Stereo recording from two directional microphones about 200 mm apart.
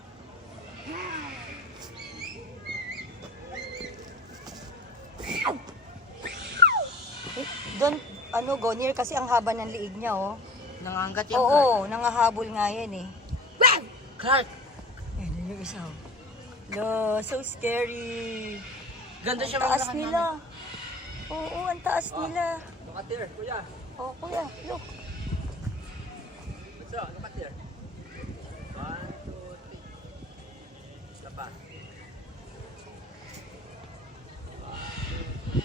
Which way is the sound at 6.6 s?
25° left (ahead or behind).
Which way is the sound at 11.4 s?
5° right (ahead or behind).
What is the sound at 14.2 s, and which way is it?
A man's voice, 25° right (ahead or behind).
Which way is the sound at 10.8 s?
15° left (ahead or behind).